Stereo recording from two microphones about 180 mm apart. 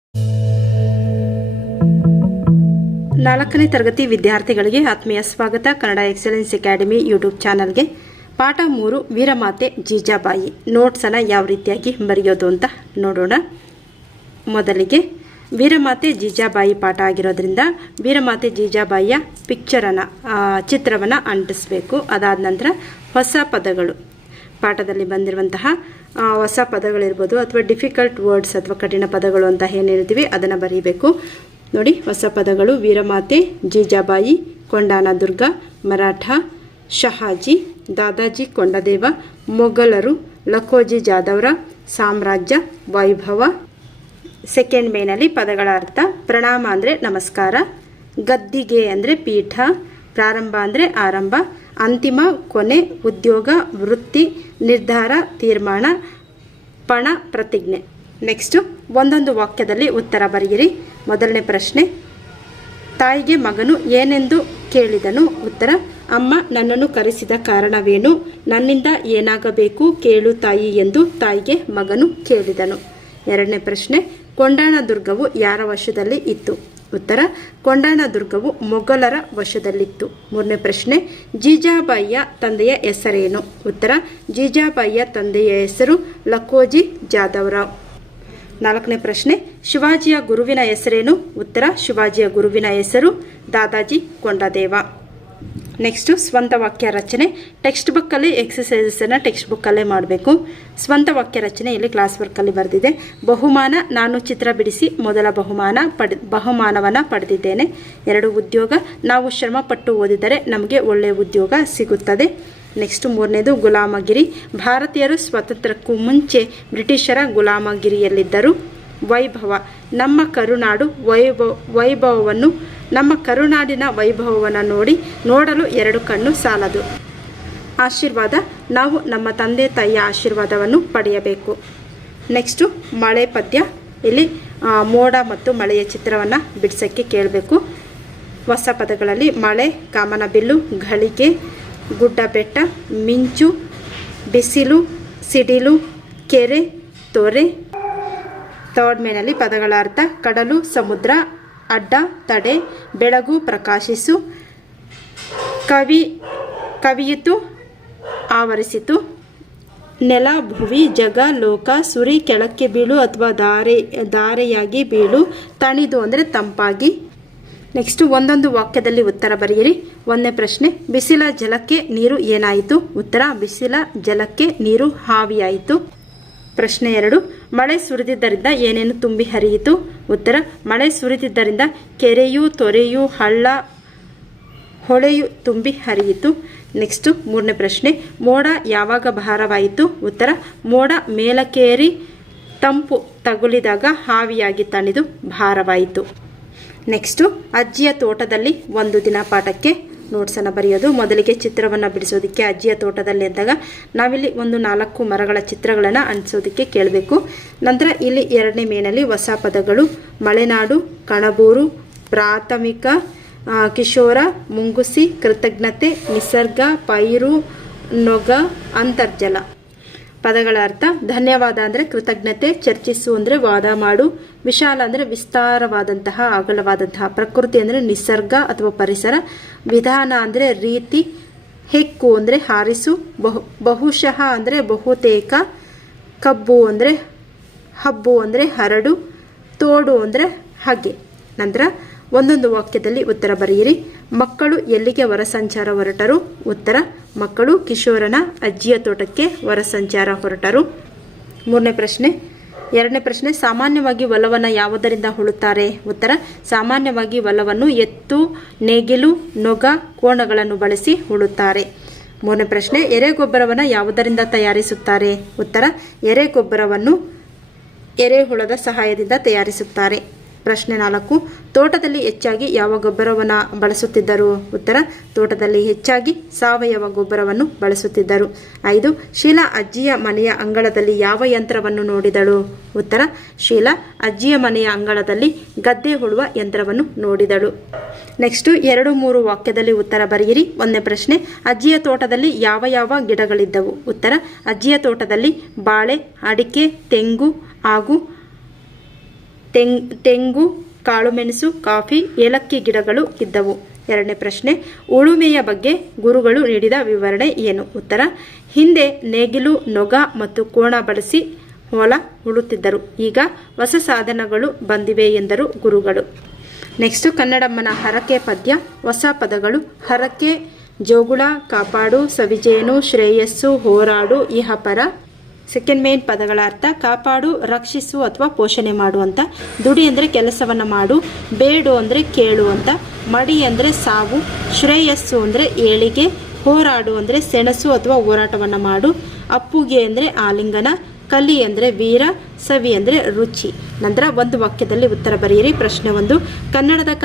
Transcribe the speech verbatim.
ನಾಲ್ಕನೇ ತರಗತಿ ವಿದ್ಯಾರ್ಥಿಗಳಿಗೆ ಆತ್ಮೀಯ ಸ್ವಾಗತ. ಕನ್ನಡ ಎಕ್ಸಲೆನ್ಸ್ ಅಕಾಡೆಮಿ ಯೂಟ್ಯೂಬ್ ಚಾನಲ್ಗೆ. ಪಾಠ ಮೂರು, ವೀರಮಾತೆ ಜೀಜಾಬಾಯಿ. ನೋಟ್ಸನ್ನು ಯಾವ ರೀತಿಯಾಗಿ ಬರೆಯೋದು ಅಂತ ನೋಡೋಣ. ಮೊದಲಿಗೆ ವೀರಮಾತೆ ಜೀಜಾಬಾಯಿ ಪಾಠ ಆಗಿರೋದ್ರಿಂದ ವೀರಮಾತೆ ಜೀಜಾಬಾಯಿಯ ಪಿಕ್ಚರನ್ನು ಚಿತ್ರವನ್ನು ಅಂಟಿಸಬೇಕು. ಅದಾದ ನಂತರ ಹೊಸ ಪದಗಳು, ಪಾಠದಲ್ಲಿ ಬಂದಿರುವಂತಹ ಹೊಸ ಪದಗಳಿರ್ಬೋದು ಅಥವಾ ಡಿಫಿಕಲ್ಟ್ ವರ್ಡ್ಸ್ ಅಥವಾ ಕಠಿಣ ಪದಗಳು ಅಂತ ಏನು ಹೇಳ್ತೀವಿ ಅದನ್ನು ಬರೀಬೇಕು. ನೋಡಿ, ಹೊಸ ಪದಗಳು: ವೀರಮಾತೆ, ಜೀಜಾಬಾಯಿ, ಕೊಂಡಾನ ದುರ್ಗ, ಮರಾಠ, ಶಹಾಜಿ, ದಾದಾಜಿ ಕೊಂಡದೇವ, ಮೊಘಲರು, ಲಖೋಜಿ ಜಾದವರ ಸಾಮ್ರಾಜ್ಯ, ವೈಭವ. ಸೆಕೆಂಡ್ ಮೇನಲ್ಲಿ ಪದಗಳ ಅರ್ಥ: ಪ್ರಣಾಮ ಅಂದರೆ ನಮಸ್ಕಾರ, ಗದ್ದಿಗೆ ಅಂದರೆ ಪೀಠ, ಪ್ರಾರಂಭ ಅಂದರೆ ಆರಂಭ, ಅಂತಿಮ ಕೊನೆ, ಉದ್ಯೋಗ ವೃತ್ತಿ, ನಿರ್ಧಾರ ತೀರ್ಮಾನ, ಪಣ ಪ್ರತಿಜ್ಞೆ. ನೆಕ್ಸ್ಟು ಒಂದೊಂದು ವಾಕ್ಯದಲ್ಲಿ ಉತ್ತರ ಬರೆಯಿರಿ. ಮೊದಲನೇ ಪ್ರಶ್ನೆ: ತಾಯಿಗೆ ಮಗನು ಏನೆಂದು ಕೇಳಿದನು? ಉತ್ತರ: ಅಮ್ಮ ನನ್ನನ್ನು ಕರೆಸಿದ ಕಾರಣವೇನು? ನನ್ನಿಂದ ಏನಾಗಬೇಕು ಕೇಳು ತಾಯಿ ಎಂದು ತಾಯಿಗೆ ಮಗನು ಕೇಳಿದನು. ಎರಡನೇ ಪ್ರಶ್ನೆ: ಕೊಂಡಾಣ ದುರ್ಗವು ಯಾರ ವಶದಲ್ಲಿ ಇತ್ತು? ಉತ್ತರ: ಕೊಂಡಾಣ ದುರ್ಗವು ಮೊಘಲರ ವಶದಲ್ಲಿತ್ತು. ಮೂರನೇ ಪ್ರಶ್ನೆ: ಜೀಜಾಬಾಯಿಯ ತಂದೆಯ ಹೆಸರೇನು? ಉತ್ತರ: ಜೀಜಾಬಾಯಿಯ ತಂದೆಯ ಹೆಸರು ಲಖೋಜಿ ಜಾದವರಾವ್. ನಾಲ್ಕನೇ ಪ್ರಶ್ನೆ: ಶಿವಾಜಿಯ ಗುರುವಿನ ಹೆಸರೇನು? ಉತ್ತರ: ಶಿವಾಜಿಯ ಗುರುವಿನ ಹೆಸರು ದಾದಾಜಿ ಕೊಂಡದೇವ. ನೆಕ್ಸ್ಟು ಸ್ವಂತ ವಾಕ್ಯ ರಚನೆ. ಟೆಕ್ಸ್ಟ್ ಬುಕ್ಕಲ್ಲಿ ಎಕ್ಸಸೈಸನ್ನು ಟೆಕ್ಸ್ಟ್ ಬುಕ್ಕಲ್ಲೇ ಮಾಡಬೇಕು. ಸ್ವಂತ ವಾಕ್ಯ ರಚನೆ ಇಲ್ಲಿ ಕ್ಲಾಸ್ ವರ್ಕಲ್ಲಿ ಬರೆದಿದೆ. ಬಹುಮಾನ: ನಾನು ಚಿತ್ರ ಬಿಡಿಸಿ ಮೊದಲ ಬಹುಮಾನ ಪಡೆ ಬಹುಮಾನವನ್ನು ಪಡೆದಿದ್ದೇನೆ. ಎರಡು, ಉದ್ಯೋಗ: ನಾವು ಶ್ರಮಪಟ್ಟು ಓದಿದರೆ ನಮಗೆ ಒಳ್ಳೆಯ ಉದ್ಯೋಗ ಸಿಗುತ್ತದೆ. ನೆಕ್ಸ್ಟ್ ಮೂರನೇದು ಗುಲಾಮಗಿರಿ: ಭಾರತೀಯರು ಸ್ವಾತಂತ್ರ್ಯಕ್ಕೂ ಮುಂಚೆ ಬ್ರಿಟಿಷರ ಗುಲಾಮಗಿರಿಯಲ್ಲಿದ್ದರು. ವೈಭವ: ನಮ್ಮ ಕರುನಾಡು ವೈಭವ ವೈಭವವನ್ನು ನಮ್ಮ ಕರುನಾಡಿನ ವೈಭವವನ್ನು ನೋಡಿ ನೋಡಲು ಎರಡು ಕಣ್ಣು ಸಾಲದು. ಆಶೀರ್ವಾದ: ನಾವು ನಮ್ಮ ತಂದೆ ತಾಯಿಯ ಆಶೀರ್ವಾದವನ್ನು ಪಡೆಯಬೇಕು. ನೆಕ್ಸ್ಟು ಮಳೆ ಪದ್ಯ. ಇಲ್ಲಿ ಮೋಡ ಮತ್ತು ಮಳೆಯ ಚಿತ್ರವನ್ನು ಬಿಡಿಸೋಕ್ಕೆ ಕೇಳಬೇಕು. ಹೊಸ ಪದಗಳಲ್ಲಿ ಮಳೆ, ಕಾಮನಬಿಲ್ಲು, ಘಳಿಗೆ, ಗುಡ್ಡ ಬೆಟ್ಟ, ಮಿಂಚು, ಬಿಸಿಲು, ಸಿಡಿಲು, ಕೆರೆ, ತೊರೆ. ಥರ್ಡ್ ಮೇನಲ್ಲಿ ಪದಗಳ ಅರ್ಥ: ಕಡಲು, ಸಮುದ್ರ, ಅಡ್ಡ, ತಡೆ, ಬೆಳಗು, ಪ್ರಕಾಶಿಸು, ಕವಿ ಕವಿಯಿತು, ಆವರಿಸಿತು, ನೆಲ, ಭುವಿ, ಜಗ, ಲೋಕ, ಸುರಿ, ಕೆಳಕ್ಕೆ ಬೀಳು ಅಥವಾ ಧಾರೆ ಧಾರೆಯಾಗಿ ಬೀಳು, ತಣಿದು ಅಂದರೆ ತಂಪಾಗಿ. ನೆಕ್ಸ್ಟು ಒಂದೊಂದು ವಾಕ್ಯದಲ್ಲಿ ಉತ್ತರ ಬರೆಯಿರಿ. ಒಂದನೇ ಪ್ರಶ್ನೆ: ಬಿಸಿಲ ಜಲಕ್ಕೆ ನೀರು ಏನಾಯಿತು? ಉತ್ತರ: ಬಿಸಿಲ ಜಲಕ್ಕೆ ನೀರು ಹಾವಿಯಾಯಿತು. ಪ್ರಶ್ನೆ ಎರಡು, ಮಳೆ ಸುರಿದಿದ್ದರಿಂದ ಏನೇನು ತುಂಬಿ ಹರಿಯಿತು? ಉತ್ತರ, ಮಳೆ ಸುರಿದಿದ್ದರಿಂದ ಕೆರೆಯು, ತೊರೆಯು, ಹಳ್ಳ, ಹೊಳೆಯು ತುಂಬಿ ಹರಿಯಿತು. ನೆಕ್ಸ್ಟು ಮೂರನೇ ಪ್ರಶ್ನೆ, ಮೋಡ ಯಾವಾಗ ಭಾರವಾಯಿತು? ಉತ್ತರ, ಮೋಡ ಮೇಲಕ್ಕೇರಿ ತಂಪು ತಗುಲಿದಾಗ ಹಾವಿಯಾಗಿ ತಣಿದು ಭಾರವಾಯಿತು. ನೆಕ್ಸ್ಟು ಅಜ್ಜಿಯ ತೋಟದಲ್ಲಿ ಒಂದು ದಿನ ಪಾಠಕ್ಕೆ ನೋಟ್ಸನ್ನು ಬರೆಯೋದು. ಮೊದಲಿಗೆ ಚಿತ್ರವನ್ನು ಬಿಡಿಸೋದಕ್ಕೆ ಅಜ್ಜಿಯ ತೋಟದಲ್ಲಿ ಅಂದಾಗ ನಾವಿಲ್ಲಿ ಒಂದು ನಾಲ್ಕು ಮರಗಳ ಚಿತ್ರಗಳನ್ನು ಅಂಟಿಸೋದಕ್ಕೆ ಕೇಳಬೇಕು. ನಂತರ ಇಲ್ಲಿ ಎರಡನೇ ಮೇನಲ್ಲಿ ಹೊಸ ಪದಗಳು ಮಲೆನಾಡು, ಕಣಬೂರು, ಪ್ರಾಥಮಿಕ, ಕಿಶೋರ, ಮುಂಗುಸಿ, ಕೃತಜ್ಞತೆ, ನಿಸರ್ಗ, ಪೈರು, ನೊಗ, ಅಂತರ್ಜಲ. ಪದಗಳ ಅರ್ಥ: ಧನ್ಯವಾದ ಅಂದರೆ ಕೃತಜ್ಞತೆ, ಚರ್ಚಿಸು ಅಂದರೆ ವಾದ ಮಾಡು, ವಿಶಾಲ ಅಂದರೆ ವಿಸ್ತಾರವಾದಂತಹ ಅಗಲವಾದಂತಹ, ಪ್ರಕೃತಿ ಅಂದರೆ ನಿಸರ್ಗ ಅಥವಾ ಪರಿಸರ, ವಿಧಾನ ಅಂದರೆ ರೀತಿ, ಹೆಕ್ಕು ಅಂದರೆ ಹಾರಿಸು, ಬಹು ಬಹುಶಃ ಅಂದರೆ ಬಹುತೇಕ, ಕಬ್ಬು ಅಂದರೆ ಹಬ್ಬು ಅಂದರೆ ಹರಡು, ತೋಡು ಅಂದರೆ ಹಾಗೆ. ನಂತರ ಒಂದೊಂದು ವಾಕ್ಯದಲ್ಲಿ ಉತ್ತರ ಬರೆಯಿರಿ. ಮಕ್ಕಳು ಎಲ್ಲಿಗೆ ಹೊರ ಸಂಚಾರ ಹೊರಟರು? ಉತ್ತರ, ಮಕ್ಕಳು ಕಿಶೋರನ ಅಜ್ಜಿಯ ತೋಟಕ್ಕೆ ಹೊರ ಸಂಚಾರ ಹೊರಟರು. ಮೂರನೇ ಪ್ರಶ್ನೆ. ಎರಡನೇ ಪ್ರಶ್ನೆ, ಸಾಮಾನ್ಯವಾಗಿ ಹೊಲವನ್ನು ಯಾವುದರಿಂದ ಹೂಳುತ್ತಾರೆ? ಉತ್ತರ, ಸಾಮಾನ್ಯವಾಗಿ ಹೊಲವನ್ನು ಎತ್ತು, ನೇಗಿಲು, ನೊಗ, ಕೋಣಗಳನ್ನು ಬಳಸಿ ಹೂಳುತ್ತಾರೆ. ಮೂರನೇ ಪ್ರಶ್ನೆ, ಎರೆಗೊಬ್ಬರವನ್ನು ಯಾವುದರಿಂದ ತಯಾರಿಸುತ್ತಾರೆ? ಉತ್ತರ, ಎರೆಗೊಬ್ಬರವನ್ನು ಎರೆಹುಳದ ಸಹಾಯದಿಂದ ತಯಾರಿಸುತ್ತಾರೆ. ಪ್ರಶ್ನೆ ನಾಲ್ಕು, ತೋಟದಲ್ಲಿ ಹೆಚ್ಚಾಗಿ ಯಾವ ಗೊಬ್ಬರವನ್ನು ಬಳಸುತ್ತಿದ್ದರು? ಉತ್ತರ, ತೋಟದಲ್ಲಿ ಹೆಚ್ಚಾಗಿ ಸಾವಯವ ಗೊಬ್ಬರವನ್ನು ಬಳಸುತ್ತಿದ್ದರು. ಐದು, ಶೀಲಾ ಅಜ್ಜಿಯ ಮನೆಯ ಅಂಗಳದಲ್ಲಿ ಯಾವ ಯಂತ್ರವನ್ನು ನೋಡಿದಳು? ಉತ್ತರ, ಶೀಲಾ ಅಜ್ಜಿಯ ಮನೆಯ ಅಂಗಳದಲ್ಲಿ ಗದ್ದೆ ಉಳುವ ಯಂತ್ರವನ್ನು ನೋಡಿದಳು. ನೆಕ್ಸ್ಟು ಎರಡು ಮೂರು ವಾಕ್ಯದಲ್ಲಿ ಉತ್ತರ ಬರೆಯಿರಿ. ಒಂದನೇ ಪ್ರಶ್ನೆ, ಅಜ್ಜಿಯ ತೋಟದಲ್ಲಿ ಯಾವ ಯಾವ ಗಿಡಗಳಿದ್ದವು? ಉತ್ತರ, ಅಜ್ಜಿಯ ತೋಟದಲ್ಲಿ ಬಾಳೆ, ಅಡಿಕೆ, ತೆಂಗು ಹಾಗೂ ತೆಂಗ್ ತೆಂಗು ಕಾಳುಮೆಣಸು, ಕಾಫಿ, ಏಲಕ್ಕಿ ಗಿಡಗಳು ಇದ್ದವು. ಎರಡನೇ ಪ್ರಶ್ನೆ, ಉಳುಮೆಯ ಬಗ್ಗೆ ಗುರುಗಳು ನೀಡಿದ ವಿವರಣೆ ಏನು? ಉತ್ತರ, ಹಿಂದೆ ನೇಗಿಲು, ನೊಗ ಮತ್ತು ಕೋಣ ಬಳಸಿ ಹೊಲ ಉಳುತ್ತಿದ್ದರು. ಈಗ ಹೊಸ ಸಾಧನಗಳು ಬಂದಿವೆ ಎಂದರು ಗುರುಗಳು. ನೆಕ್ಸ್ಟು ಕನ್ನಡಮ್ಮನ ಹರಕೆ ಪದ್ಯ. ಹೊಸ ಪದಗಳು ಹರಕೆ, ಜೋಗುಳ, ಕಾಪಾಡು, ಸವಿಜೇನು, ಶ್ರೇಯಸ್ಸು, ಹೋರಾಡು, ಇಹಪರ. ಸೆಕೆಂಡ್ ಮೇನ್ ಪದಗಳ ಅರ್ಥ: ಕಾಪಾಡು, ರಕ್ಷಿಸು ಅಥವಾ ಪೋಷಣೆ ಮಾಡು ಅಂತ. ದುಡಿ ಅಂದರೆ ಕೆಲಸವನ್ನು ಮಾಡು. ಬೇಡು ಅಂದರೆ ಕೇಳು ಅಂತ. ಮಡಿ ಅಂದರೆ ಸಾವು. ಶ್ರೇಯಸ್ಸು ಅಂದರೆ ಏಳಿಗೆ. ಹೋರಾಡು ಅಂದರೆ ಸೆಣಸು ಅಥವಾ ಹೋರಾಟವನ್ನು ಮಾಡು. ಅಪ್ಪುಗೆ ಅಂದರೆ ಆಲಿಂಗನ. ಕಲಿ ಅಂದರೆ ವೀರ. ಸವಿ ಅಂದರೆ ರುಚಿ. ನಂತರ ಒಂದು ವಾಕ್ಯದಲ್ಲಿ ಉತ್ತರ ಬರೆಯಿರಿ. ಪ್ರಶ್ನೆ ಒಂದು, ಕನ್ನಡದ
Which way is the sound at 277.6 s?
20° left (ahead or behind).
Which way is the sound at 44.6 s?
10° left (ahead or behind).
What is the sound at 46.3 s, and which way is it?
A woman's voice, 15° left (ahead or behind).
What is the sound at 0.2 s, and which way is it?
Music, centre (ahead or behind).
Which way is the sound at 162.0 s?
30° left (ahead or behind).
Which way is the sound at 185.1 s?
15° left (ahead or behind).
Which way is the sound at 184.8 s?
15° left (ahead or behind).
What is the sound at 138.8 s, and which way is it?
A woman's voice, 10° left (ahead or behind).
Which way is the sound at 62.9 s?
15° left (ahead or behind).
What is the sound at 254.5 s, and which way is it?
A woman's voice, 10° left (ahead or behind).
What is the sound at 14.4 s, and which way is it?
A woman's voice, 10° left (ahead or behind).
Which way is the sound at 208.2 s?
20° left (ahead or behind).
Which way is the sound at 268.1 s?
20° left (ahead or behind).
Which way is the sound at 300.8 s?
10° left (ahead or behind).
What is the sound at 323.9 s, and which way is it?
A woman's voice, 30° left (ahead or behind).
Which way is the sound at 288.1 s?
20° left (ahead or behind).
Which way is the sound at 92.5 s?
10° left (ahead or behind).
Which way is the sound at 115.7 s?
10° left (ahead or behind).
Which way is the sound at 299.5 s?
5° left (ahead or behind).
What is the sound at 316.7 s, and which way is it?
A woman's voice, 20° left (ahead or behind).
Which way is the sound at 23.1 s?
10° left (ahead or behind).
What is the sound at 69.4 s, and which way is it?
A woman's voice, 30° left (ahead or behind).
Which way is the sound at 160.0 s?
30° left (ahead or behind).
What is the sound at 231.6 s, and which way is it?
A woman's voice, 20° left (ahead or behind).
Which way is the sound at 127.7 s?
20° left (ahead or behind).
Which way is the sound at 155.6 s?
10° left (ahead or behind).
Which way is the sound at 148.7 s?
20° left (ahead or behind).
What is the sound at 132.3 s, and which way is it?
A woman's voice, 20° left (ahead or behind).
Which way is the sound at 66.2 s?
35° left (ahead or behind).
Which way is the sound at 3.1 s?
10° left (ahead or behind).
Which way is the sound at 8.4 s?
25° left (ahead or behind).